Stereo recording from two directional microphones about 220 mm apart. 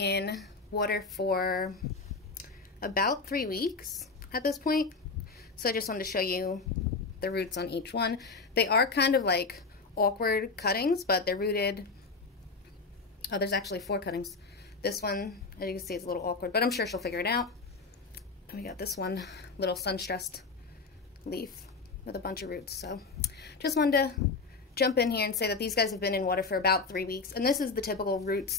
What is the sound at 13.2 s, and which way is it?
A woman's voice, 50° left (ahead or behind).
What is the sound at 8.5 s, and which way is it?
A woman's voice, 50° left (ahead or behind).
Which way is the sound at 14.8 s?
45° left (ahead or behind).